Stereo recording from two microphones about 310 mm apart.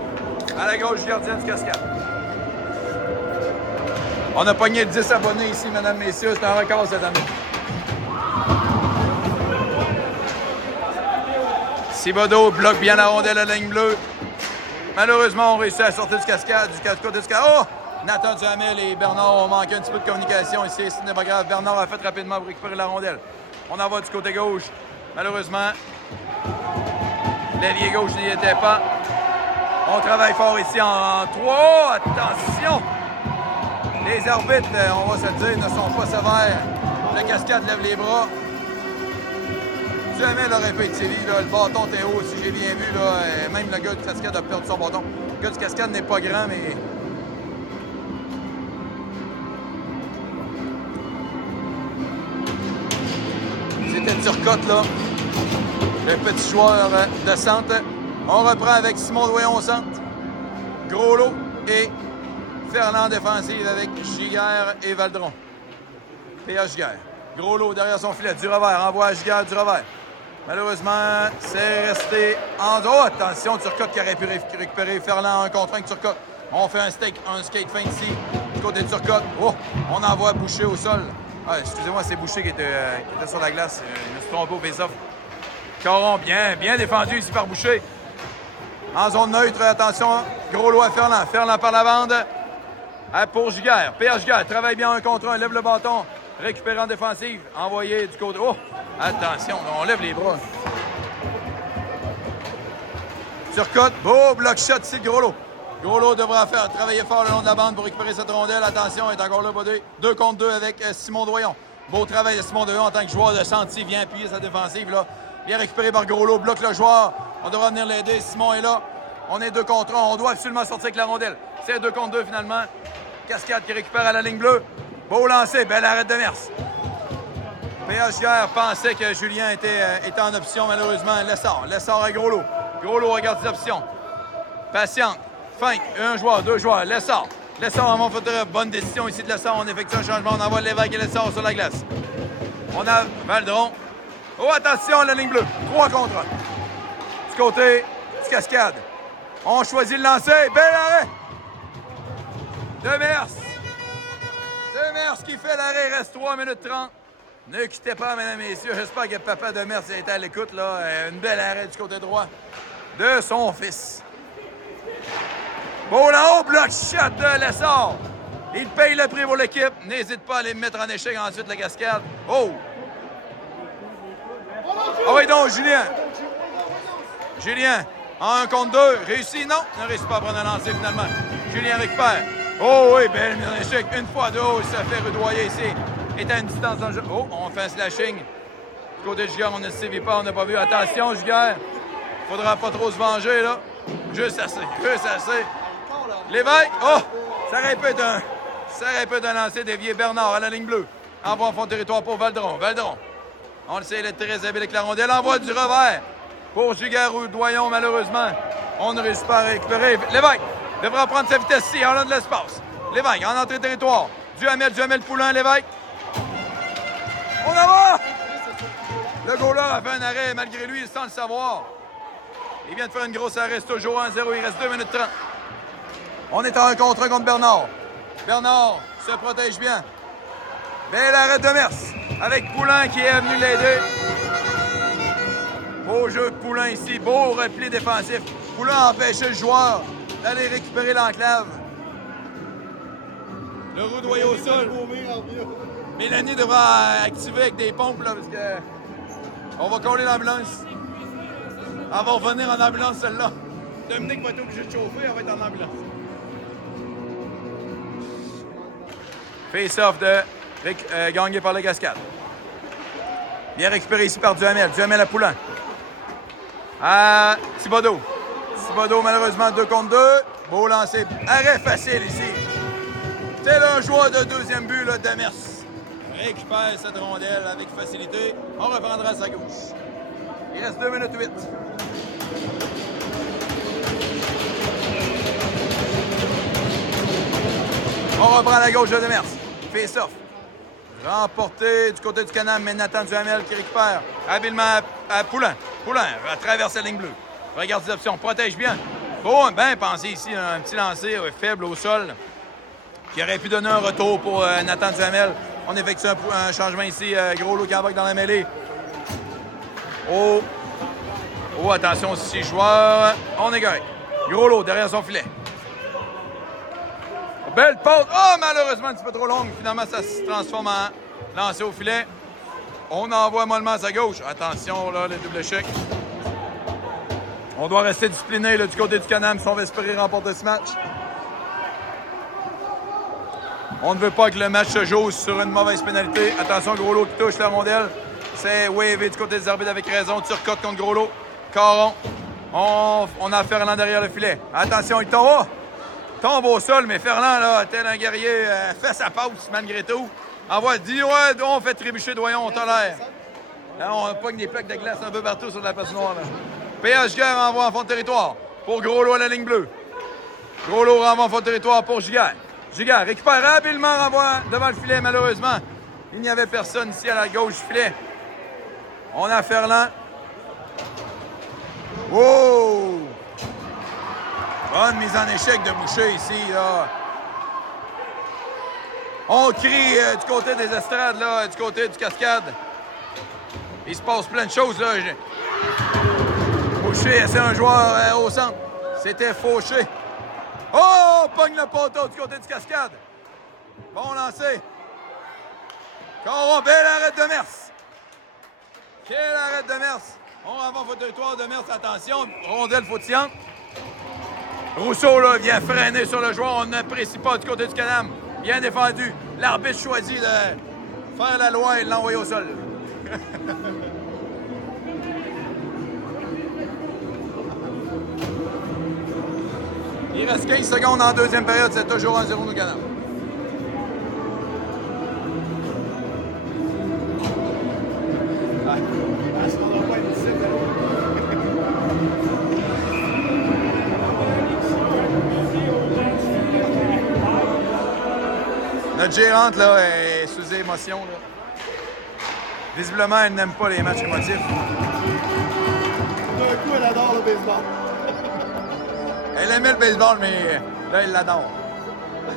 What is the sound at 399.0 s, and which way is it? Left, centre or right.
A man's voice, centre.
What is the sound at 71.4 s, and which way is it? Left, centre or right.
A man's voice, centre.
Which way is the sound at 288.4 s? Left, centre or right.
Centre.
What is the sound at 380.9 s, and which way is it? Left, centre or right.
A man's voice, centre.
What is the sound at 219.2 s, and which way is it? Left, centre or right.
A man's voice, centre.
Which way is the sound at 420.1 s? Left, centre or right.
Centre.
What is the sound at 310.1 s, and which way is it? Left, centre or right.
Speech, centre.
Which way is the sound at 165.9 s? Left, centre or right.
Centre.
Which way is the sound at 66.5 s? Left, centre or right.
Centre.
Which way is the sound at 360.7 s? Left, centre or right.
Centre.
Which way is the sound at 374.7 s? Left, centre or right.
Centre.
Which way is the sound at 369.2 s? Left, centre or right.
Centre.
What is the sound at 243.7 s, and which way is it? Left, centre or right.
A man's voice, right.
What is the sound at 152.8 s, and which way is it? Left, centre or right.
Speech, centre.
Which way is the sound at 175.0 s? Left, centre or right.
Centre.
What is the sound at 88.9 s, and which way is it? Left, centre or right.
A man's voice, centre.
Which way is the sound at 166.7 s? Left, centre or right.
Centre.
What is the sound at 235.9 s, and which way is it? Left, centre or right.
A man's voice, centre.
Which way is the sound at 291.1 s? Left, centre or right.
Centre.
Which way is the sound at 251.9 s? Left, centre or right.
Centre.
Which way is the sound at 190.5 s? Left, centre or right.
Centre.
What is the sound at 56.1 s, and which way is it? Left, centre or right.
Speech, centre.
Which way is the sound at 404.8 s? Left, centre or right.
Centre.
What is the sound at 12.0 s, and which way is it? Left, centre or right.
Speech, centre.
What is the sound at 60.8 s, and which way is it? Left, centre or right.
Speech, centre.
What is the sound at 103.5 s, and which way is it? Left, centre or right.
A man's voice, centre.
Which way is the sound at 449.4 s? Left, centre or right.
Centre.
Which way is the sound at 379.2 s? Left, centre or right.
Centre.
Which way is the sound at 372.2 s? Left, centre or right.
Centre.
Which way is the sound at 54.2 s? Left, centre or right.
Centre.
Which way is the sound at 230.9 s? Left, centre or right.
Centre.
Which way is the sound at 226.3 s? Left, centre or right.
Centre.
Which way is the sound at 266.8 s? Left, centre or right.
Centre.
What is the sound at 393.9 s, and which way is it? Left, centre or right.
Speech, centre.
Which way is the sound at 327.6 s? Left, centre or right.
Centre.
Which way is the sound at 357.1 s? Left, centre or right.
Centre.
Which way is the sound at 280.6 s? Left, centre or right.
Centre.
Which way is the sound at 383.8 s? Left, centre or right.
Centre.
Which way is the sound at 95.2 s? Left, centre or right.
Centre.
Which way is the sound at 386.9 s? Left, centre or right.
Centre.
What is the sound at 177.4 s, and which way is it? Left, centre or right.
A man's voice, centre.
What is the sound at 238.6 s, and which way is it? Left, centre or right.
A man's voice, centre.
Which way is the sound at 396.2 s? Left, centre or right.
Centre.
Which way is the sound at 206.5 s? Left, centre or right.
Centre.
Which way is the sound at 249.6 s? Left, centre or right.
Centre.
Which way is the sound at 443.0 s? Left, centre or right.
Centre.